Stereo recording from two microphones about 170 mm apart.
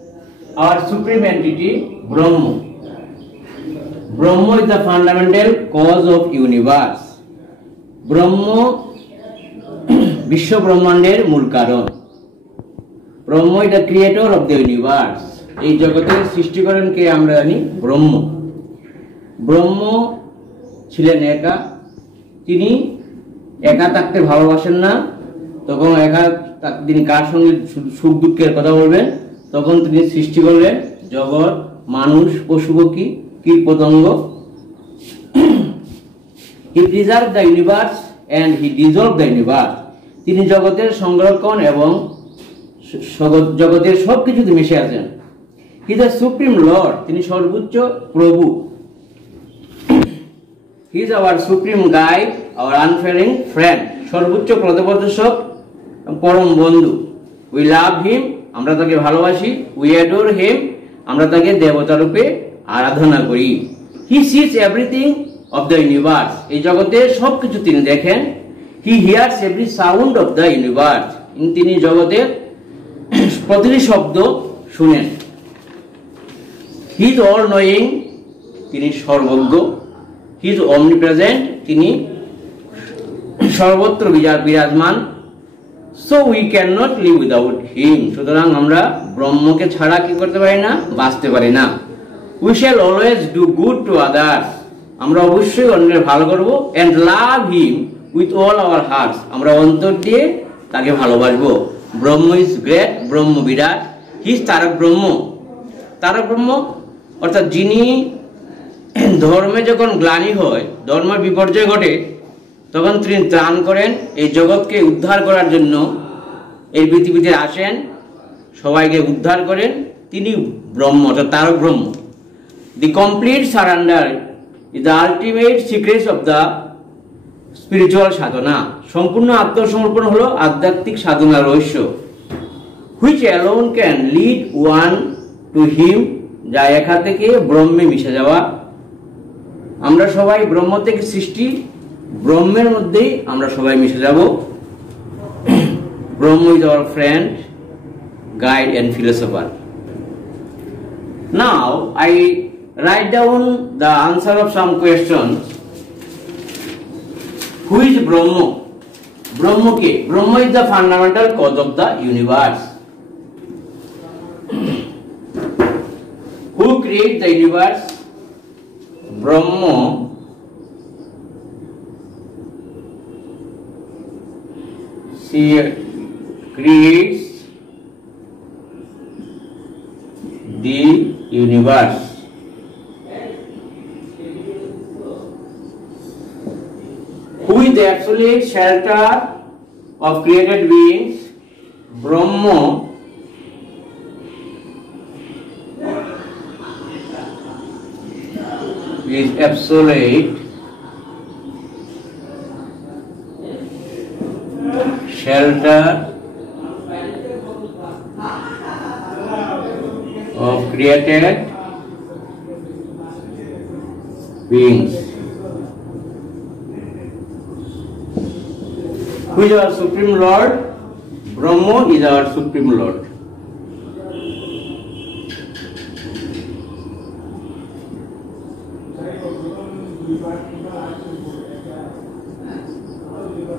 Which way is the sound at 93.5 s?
10° right (ahead or behind).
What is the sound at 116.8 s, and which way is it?
A man's voice, 5° left (ahead or behind).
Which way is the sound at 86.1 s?
10° right (ahead or behind).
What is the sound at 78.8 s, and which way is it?
A man's voice, centre (ahead or behind).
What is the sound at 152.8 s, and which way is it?
Speech, 15° right (ahead or behind).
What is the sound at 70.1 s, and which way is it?
A man's voice, 10° right (ahead or behind).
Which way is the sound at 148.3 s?
Centre (ahead or behind).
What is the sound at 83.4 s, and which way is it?
A man's voice, 10° right (ahead or behind).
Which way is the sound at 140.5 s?
5° right (ahead or behind).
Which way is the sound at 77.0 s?
10° right (ahead or behind).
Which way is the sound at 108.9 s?
5° left (ahead or behind).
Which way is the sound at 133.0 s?
Centre (ahead or behind).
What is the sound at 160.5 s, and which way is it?
Speech, 15° right (ahead or behind).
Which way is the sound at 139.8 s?
Centre (ahead or behind).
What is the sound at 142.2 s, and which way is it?
Speech, 15° right (ahead or behind).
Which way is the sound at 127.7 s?
5° right (ahead or behind).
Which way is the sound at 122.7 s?
5° right (ahead or behind).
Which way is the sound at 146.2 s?
10° right (ahead or behind).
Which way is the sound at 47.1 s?
15° right (ahead or behind).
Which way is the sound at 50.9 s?
10° right (ahead or behind).